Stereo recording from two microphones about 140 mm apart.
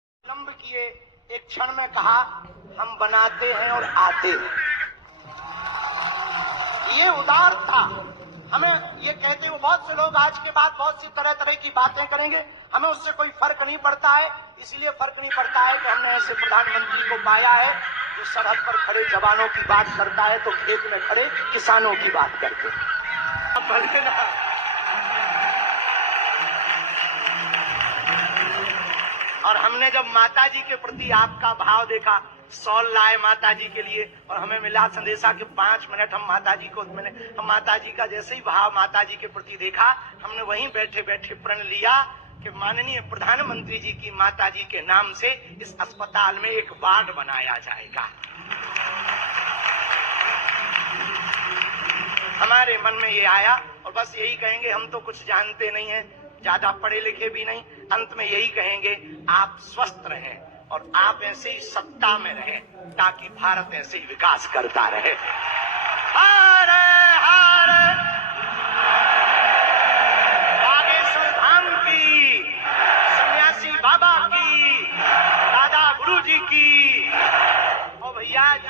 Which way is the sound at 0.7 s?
40° right (ahead or behind).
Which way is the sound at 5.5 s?
35° right (ahead or behind).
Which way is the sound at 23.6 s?
40° right (ahead or behind).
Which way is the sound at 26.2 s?
45° right (ahead or behind).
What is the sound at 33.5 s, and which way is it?
A man's voice, 15° left (ahead or behind).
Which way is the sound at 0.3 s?
35° right (ahead or behind).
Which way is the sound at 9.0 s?
30° right (ahead or behind).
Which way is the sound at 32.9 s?
55° right (ahead or behind).